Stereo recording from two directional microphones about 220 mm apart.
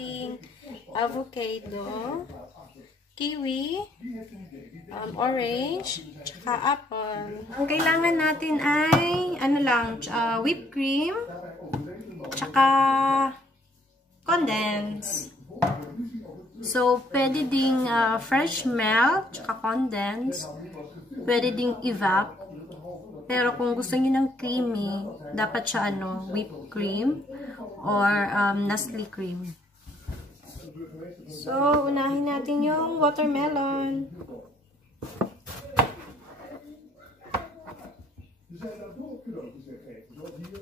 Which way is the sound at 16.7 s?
5° left (ahead or behind).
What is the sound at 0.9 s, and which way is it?
A woman's voice, 20° left (ahead or behind).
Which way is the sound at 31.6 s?
Centre (ahead or behind).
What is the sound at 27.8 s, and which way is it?
A woman's voice, 5° left (ahead or behind).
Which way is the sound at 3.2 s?
20° left (ahead or behind).